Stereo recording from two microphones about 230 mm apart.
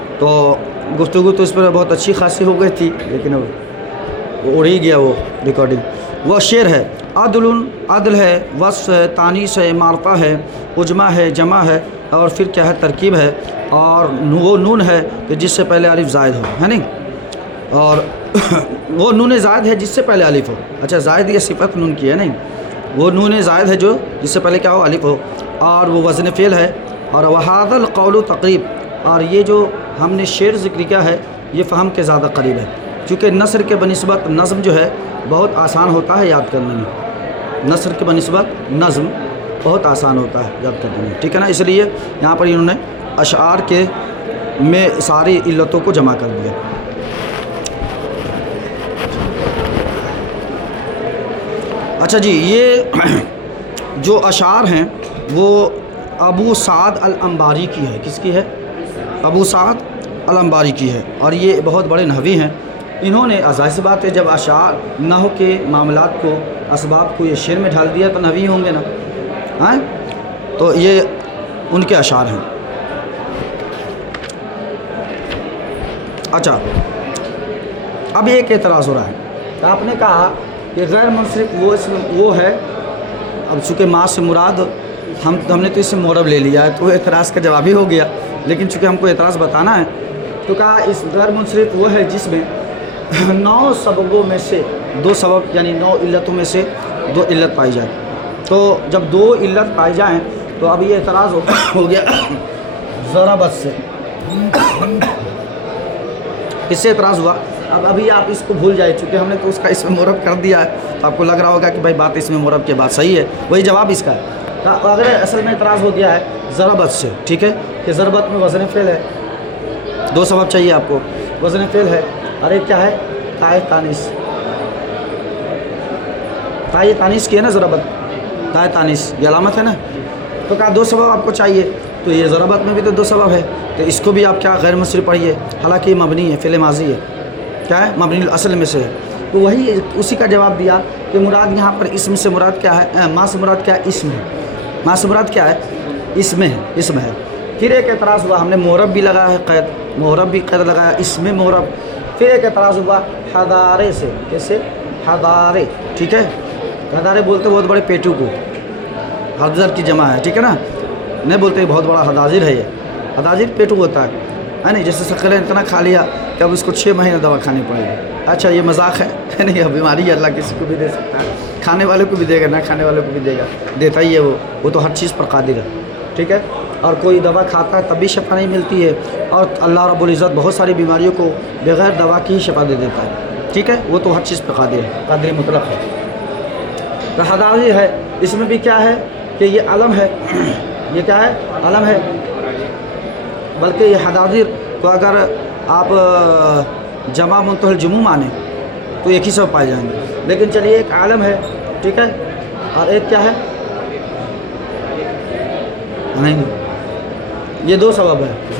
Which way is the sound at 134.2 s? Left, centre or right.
Right.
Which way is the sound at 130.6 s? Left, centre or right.
Right.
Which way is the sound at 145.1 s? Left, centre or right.
Right.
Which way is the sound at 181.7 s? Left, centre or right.
Right.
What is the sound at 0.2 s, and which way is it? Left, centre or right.
A man's voice, right.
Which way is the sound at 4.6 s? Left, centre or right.
Right.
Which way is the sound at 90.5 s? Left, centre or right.
Right.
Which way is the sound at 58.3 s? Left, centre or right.
Right.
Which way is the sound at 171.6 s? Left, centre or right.
Right.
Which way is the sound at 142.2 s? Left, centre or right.
Right.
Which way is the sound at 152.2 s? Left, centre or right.
Right.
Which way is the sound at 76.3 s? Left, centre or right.
Right.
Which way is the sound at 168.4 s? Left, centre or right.
Right.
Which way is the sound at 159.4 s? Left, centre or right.
Right.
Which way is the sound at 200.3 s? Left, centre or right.
Right.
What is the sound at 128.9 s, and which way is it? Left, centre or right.
A man's voice, right.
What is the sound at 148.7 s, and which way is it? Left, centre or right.
A man's voice, right.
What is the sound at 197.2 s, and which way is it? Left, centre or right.
A man's voice, right.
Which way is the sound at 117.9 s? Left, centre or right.
Right.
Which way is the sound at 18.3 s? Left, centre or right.
Right.